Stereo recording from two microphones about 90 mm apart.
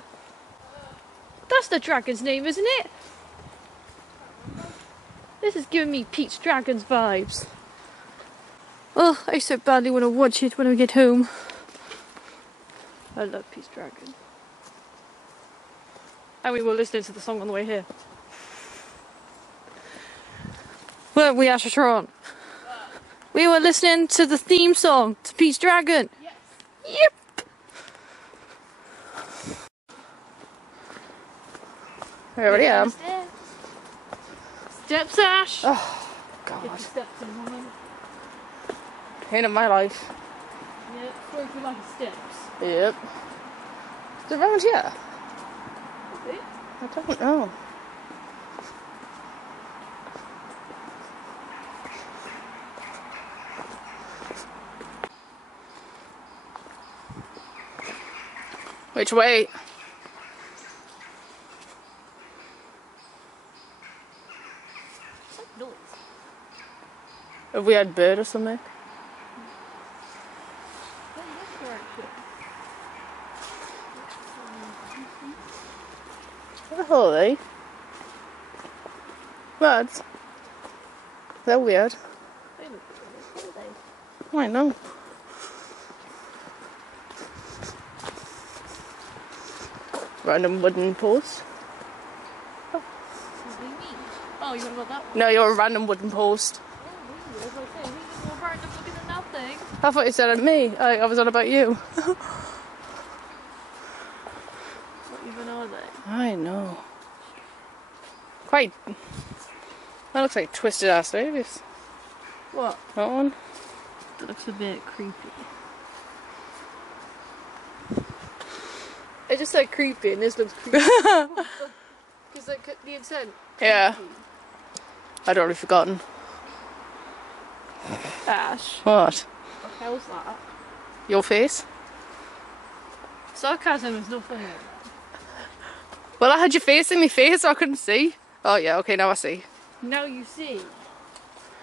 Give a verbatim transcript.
That's the dragon's name, isn't it? This is giving me Pete's Dragons vibes. Oh, I so badly want to watch it when I get home. I love Pete's Dragon. And we were listening to the song on the way here. Weren't we, Ashatron? We were listening to the theme song to Pete's Dragon. Yes. Yep. I already am. Steps, Ash. Oh, God. Steps in a moment. Pain in my life. Yep, sorry for like steps. Yep. Is it around here? Is it? I don't know. Which way? What's that noise? Have we had bird or something? What the hell are they? Birds? They're weird. They look weird, don't they? I know. Random wooden post. Oh. What do you mean? Oh, you want about that one? No, you're a random wooden post. Oh, really? As I say, he's more random looking than that thing. I thought you said at me. I, I was on about you. What even are they? I know. Quite. That looks like twisted ass babies. What? That one? That looks a bit creepy. I just said creepy and this looks creepy. Because like the intent. Yeah. I'd already forgotten. Ash. What? What the hell's that? Your face? Sarcasm is not funny. Well, I had your face in my face so I couldn't see. Oh yeah, okay, now I see. Now you see.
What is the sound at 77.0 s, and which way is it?
Speech, 15° right (ahead or behind).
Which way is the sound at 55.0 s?
25° right (ahead or behind).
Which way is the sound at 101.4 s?
45° right (ahead or behind).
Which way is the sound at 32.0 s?
20° right (ahead or behind).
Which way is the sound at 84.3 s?
5° right (ahead or behind).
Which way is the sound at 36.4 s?
45° right (ahead or behind).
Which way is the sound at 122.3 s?
40° right (ahead or behind).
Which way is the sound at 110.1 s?
Centre (ahead or behind).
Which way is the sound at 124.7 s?
Centre (ahead or behind).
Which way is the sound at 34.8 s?
10° right (ahead or behind).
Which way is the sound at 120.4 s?
5° left (ahead or behind).